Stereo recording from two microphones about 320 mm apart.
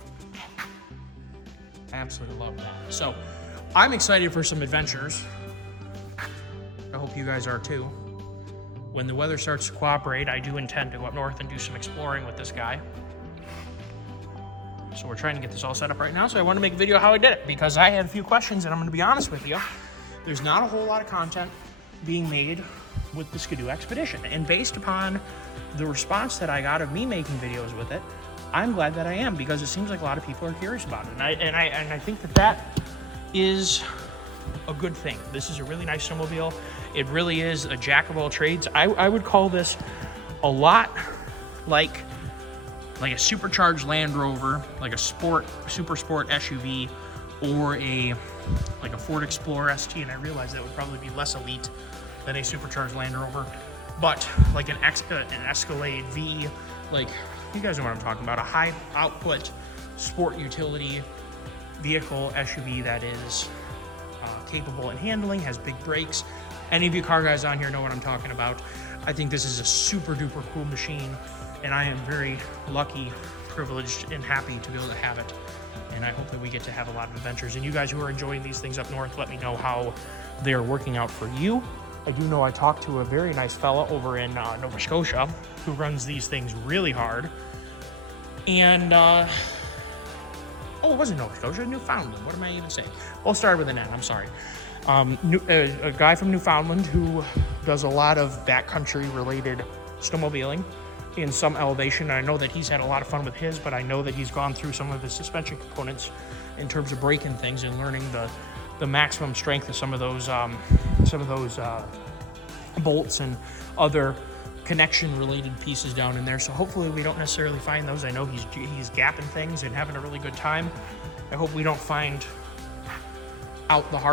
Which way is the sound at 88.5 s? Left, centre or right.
Centre.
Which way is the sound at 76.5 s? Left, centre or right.
Centre.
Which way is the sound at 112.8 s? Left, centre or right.
Centre.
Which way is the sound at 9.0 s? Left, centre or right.
Centre.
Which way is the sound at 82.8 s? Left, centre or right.
Centre.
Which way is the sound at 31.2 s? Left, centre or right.
Centre.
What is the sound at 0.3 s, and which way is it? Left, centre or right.
Music, centre.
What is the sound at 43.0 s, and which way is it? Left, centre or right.
Speech, centre.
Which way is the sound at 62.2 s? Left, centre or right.
Centre.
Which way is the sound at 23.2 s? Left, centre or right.
Centre.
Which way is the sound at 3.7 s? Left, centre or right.
Centre.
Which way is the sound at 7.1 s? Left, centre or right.
Centre.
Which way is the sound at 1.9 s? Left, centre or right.
Centre.